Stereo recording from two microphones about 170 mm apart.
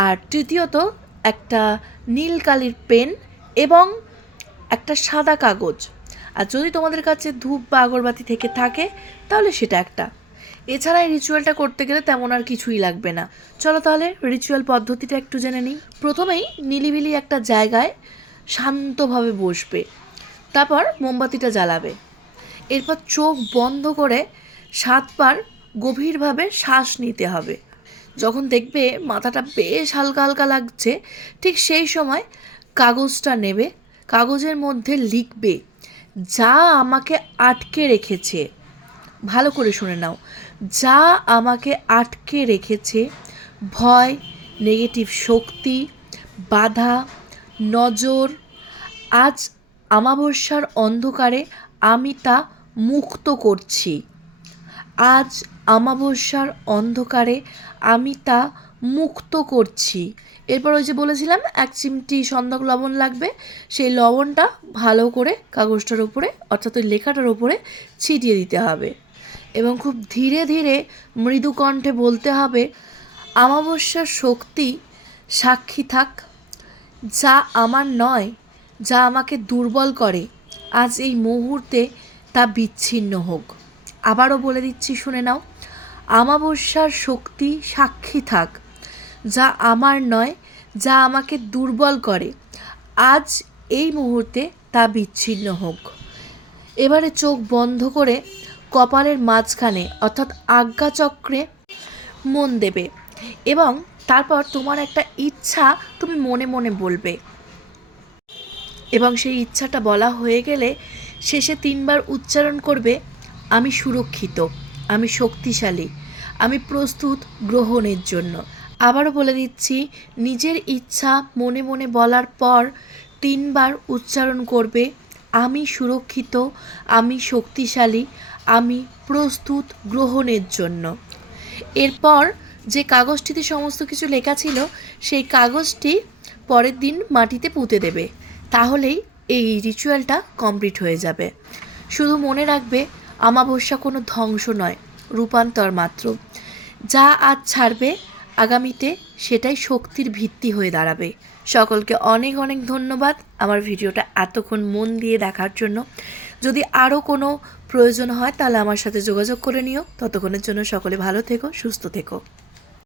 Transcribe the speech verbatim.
আর তৃতীয়ত একটা নীল কালির পেন এবং একটা সাদা কাগজ। আর যদি তোমাদের কাছে ধূপ বা আগরবাতি থেকে থাকে তাহলে সেটা একটা। এছাড়া এই রিচুয়ালটা করতে গেলে তেমন আর কিছুই লাগবে না। চলো তাহলে রিচুয়াল পদ্ধতিটা একটু জেনে নিই। প্রথমেই নিলিবিলি একটা জায়গায় শান্তভাবে বসবে, তারপর মোমবাতিটা জ্বালাবে। এরপর চোখ বন্ধ করে সাতবার গভীরভাবে শ্বাস নিতে হবে। যখন দেখবে মাথাটা বেশ হালকা হালকা লাগছে, ঠিক সেই সময় কাগজটা নেবে, কাগজের মধ্যে লিখবে যা আমাকে আটকে রেখেছে। ভালো করে শুনে নাও, যা আমাকে আটকে রেখেছে, ভয়, নেগেটিভ শক্তি, বাধা, নজর, আজ আমাবস্যার অন্ধকারে আমি তা মুক্ত করছি। আজ আমাবস্যার অন্ধকারে আমি তা মুক্ত করছি। এরপর ওই যে বলেছিলাম এক চিমটি সন্দক লবণ লাগবে, সেই লবণটা ভালো করে কাগজটার উপরে অর্থাৎ ওই লেখাটার উপরে ছিটিয়ে দিতে হবে এবং খুব ধীরে ধীরে মৃদু কণ্ঠে বলতে হবে, আমাবস্যার শক্তি সাক্ষী থাক, যা আমার নয়, যা আমাকে দুর্বল করে, আজ এই মুহূর্তে তা বিচ্ছিন্ন হোক। আবারও বলে দিচ্ছি, শুনে নাও, আমাবস্যার শক্তি সাক্ষী থাক, যা আমার নয়, যা আমাকে দুর্বল করে, আজ এই মুহূর্তে তা বিচ্ছিন্ন হোক। এবারে চোখ বন্ধ করে কপালের মাঝখানে অর্থাৎ আজ্ঞাচক্রে মন দেবে এবং তারপর তোমার একটা ইচ্ছা তুমি মনে মনে বলবে এবং সেই ইচ্ছাটা বলা হয়ে গেলে শেষে তিনবার উচ্চারণ করবে, আমি সুরক্ষিত, আমি শক্তিশালী, আমি প্রস্তুত গ্রহণের জন্য। আবারও বলে দিচ্ছি, নিজের ইচ্ছা মনে মনে বলার পর তিনবার উচ্চারণ করবে, আমি সুরক্ষিত, আমি শক্তিশালী, আমি প্রস্তুত গ্রহণের জন্য। এরপর যে কাগজটিতে সমস্ত কিছু লেখা ছিল সেই কাগজটি পরের দিন মাটিতে পুঁতে দেবে, তাহলেই এই রিচুয়ালটা কমপ্লিট হয়ে যাবে। শুধু মনে রাখবে, আমাবস্যা কোনো ধ্বংস নয়, রূপান্তর মাত্র। যা আজ ছাড়বে আগামীতে সেটাই শক্তির ভিত্তি হয়ে দাঁড়াবে। সকলকে অনেক অনেক ধন্যবাদ আমার ভিডিওটা এতক্ষণ মন দিয়ে দেখার জন্য। যদি আরও কোনো প্রয়োজন হয় তাহলে আমার সাথে যোগাযোগ করে নিও। ততক্ষণের জন্য সকলে ভালো থেকো, সুস্থ থেকো।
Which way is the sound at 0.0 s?
20° right (ahead or behind).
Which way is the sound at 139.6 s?
15° right (ahead or behind).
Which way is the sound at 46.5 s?
20° right (ahead or behind).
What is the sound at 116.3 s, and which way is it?
Speech, 25° right (ahead or behind).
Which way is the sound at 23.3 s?
15° right (ahead or behind).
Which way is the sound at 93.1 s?
15° right (ahead or behind).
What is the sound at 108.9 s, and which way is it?
Speech, 20° right (ahead or behind).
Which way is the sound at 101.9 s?
20° right (ahead or behind).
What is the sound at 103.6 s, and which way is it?
A woman's voice, 25° right (ahead or behind).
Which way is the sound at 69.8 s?
20° right (ahead or behind).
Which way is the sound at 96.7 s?
20° right (ahead or behind).